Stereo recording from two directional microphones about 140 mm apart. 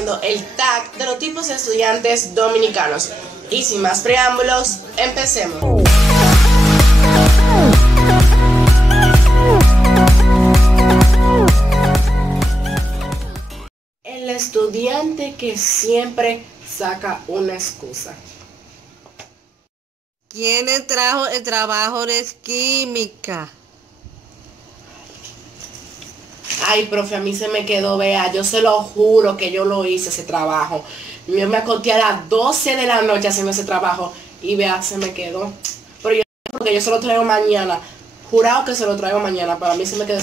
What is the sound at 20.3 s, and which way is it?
Speech, 20° right (ahead or behind).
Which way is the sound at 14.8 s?
5° right (ahead or behind).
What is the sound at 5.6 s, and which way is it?
Music, centre (ahead or behind).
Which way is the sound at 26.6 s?
5° right (ahead or behind).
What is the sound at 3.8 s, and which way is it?
Speech, 10° right (ahead or behind).